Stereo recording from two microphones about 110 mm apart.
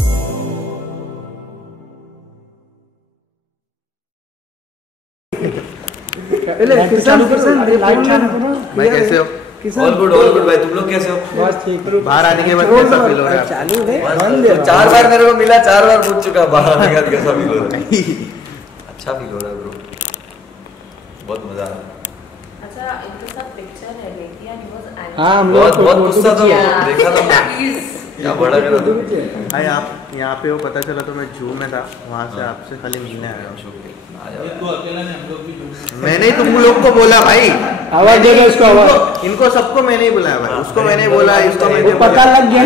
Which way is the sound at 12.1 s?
40° left (ahead or behind).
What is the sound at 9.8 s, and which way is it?
A man's voice, centre (ahead or behind).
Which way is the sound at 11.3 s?
50° right (ahead or behind).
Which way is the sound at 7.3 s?
45° right (ahead or behind).